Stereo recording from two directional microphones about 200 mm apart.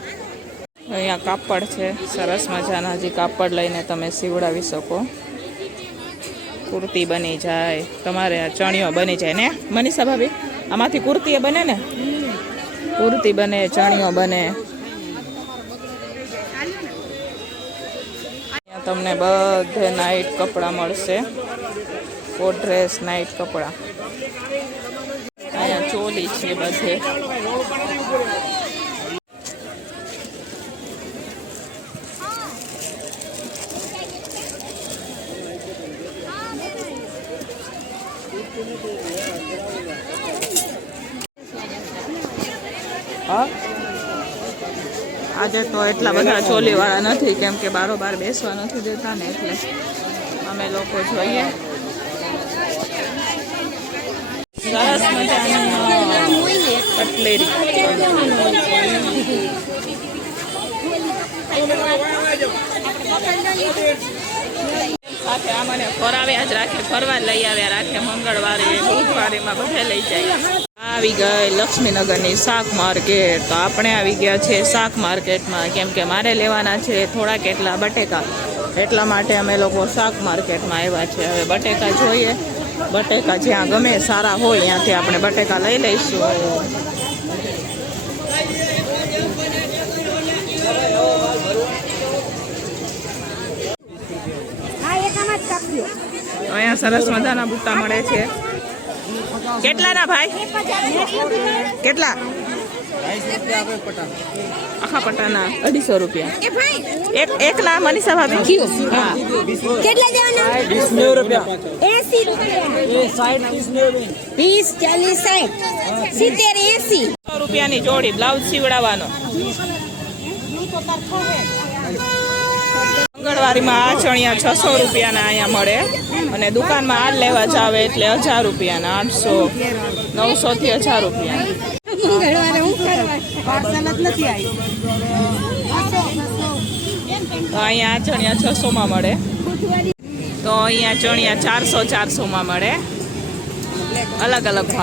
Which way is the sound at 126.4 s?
10° left (ahead or behind).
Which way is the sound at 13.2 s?
5° left (ahead or behind).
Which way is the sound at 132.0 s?
45° right (ahead or behind).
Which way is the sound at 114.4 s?
60° left (ahead or behind).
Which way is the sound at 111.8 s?
50° left (ahead or behind).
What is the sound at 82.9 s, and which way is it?
Speech, 20° left (ahead or behind).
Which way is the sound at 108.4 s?
40° left (ahead or behind).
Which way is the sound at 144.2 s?
Centre (ahead or behind).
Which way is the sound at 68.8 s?
35° right (ahead or behind).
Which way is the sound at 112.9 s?
25° left (ahead or behind).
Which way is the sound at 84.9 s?
10° left (ahead or behind).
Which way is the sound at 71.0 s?
5° left (ahead or behind).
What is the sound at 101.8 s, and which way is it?
Speech, 15° left (ahead or behind).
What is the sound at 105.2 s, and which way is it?
Speech, 20° right (ahead or behind).